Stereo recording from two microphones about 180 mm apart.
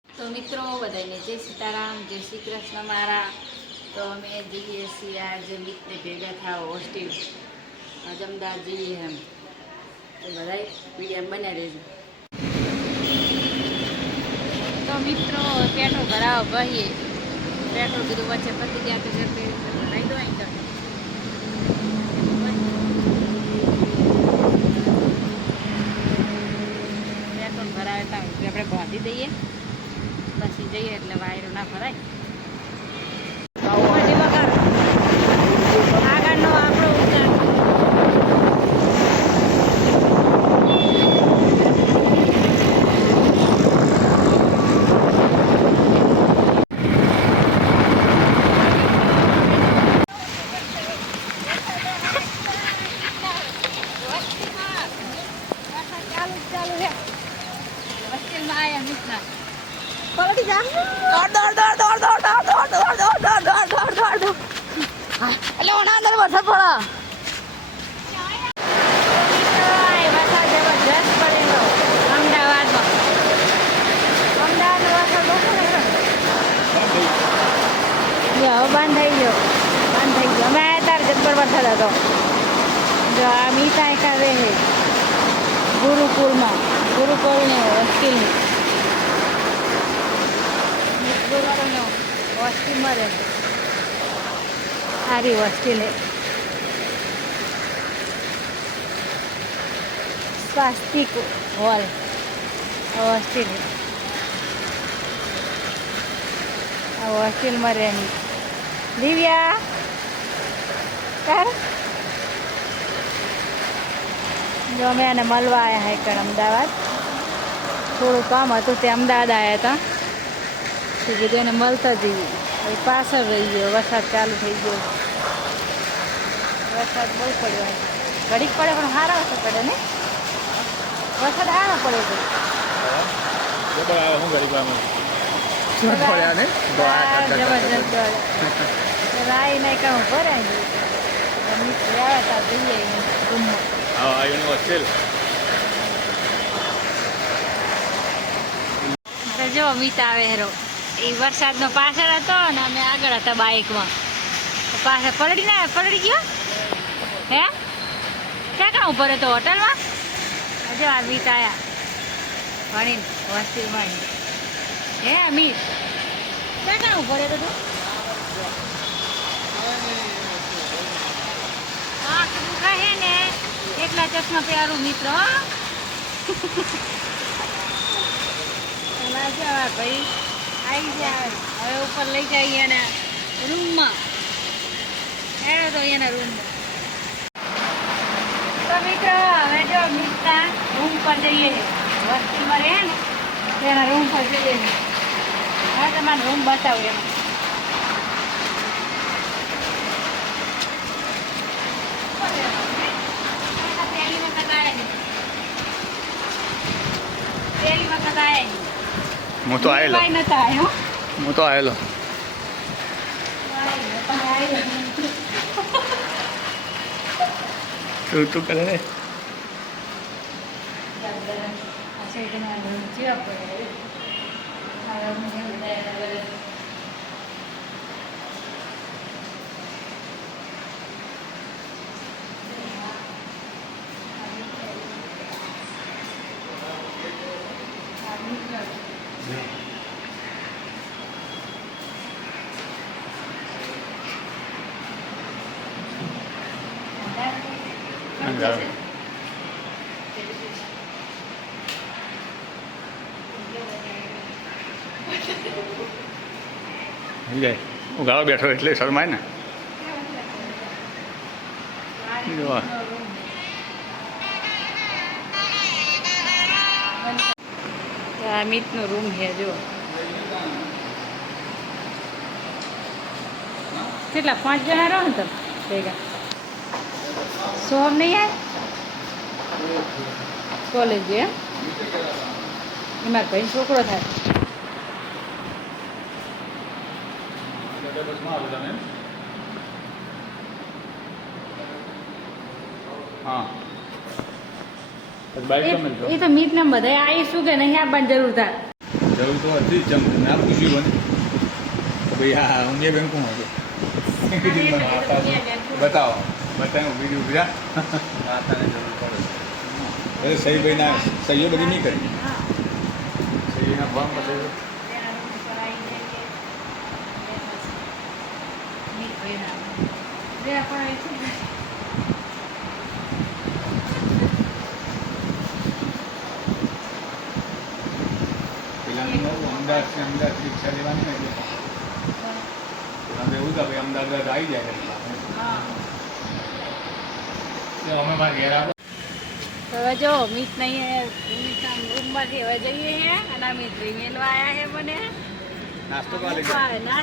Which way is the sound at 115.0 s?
15° right (ahead or behind).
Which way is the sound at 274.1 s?
Centre (ahead or behind).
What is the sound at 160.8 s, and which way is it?
Speech, 25° right (ahead or behind).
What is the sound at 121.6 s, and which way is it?
Speech, 25° right (ahead or behind).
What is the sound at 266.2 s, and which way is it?
Music, 15° right (ahead or behind).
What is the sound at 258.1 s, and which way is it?
Speech, 25° right (ahead or behind).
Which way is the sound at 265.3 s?
20° right (ahead or behind).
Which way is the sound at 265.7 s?
35° right (ahead or behind).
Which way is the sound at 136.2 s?
20° left (ahead or behind).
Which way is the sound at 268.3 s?
Centre (ahead or behind).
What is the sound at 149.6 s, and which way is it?
Speech, 25° right (ahead or behind).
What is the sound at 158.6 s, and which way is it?
Speech, 25° right (ahead or behind).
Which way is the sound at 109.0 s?
10° right (ahead or behind).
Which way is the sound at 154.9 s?
25° right (ahead or behind).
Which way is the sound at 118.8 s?
5° right (ahead or behind).